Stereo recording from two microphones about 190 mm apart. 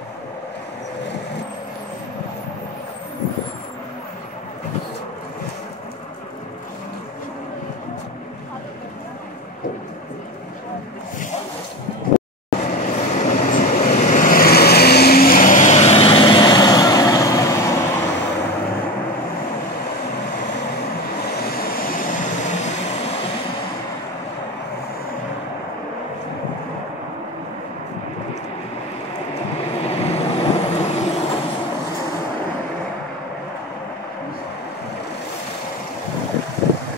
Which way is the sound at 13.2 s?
40° left (ahead or behind).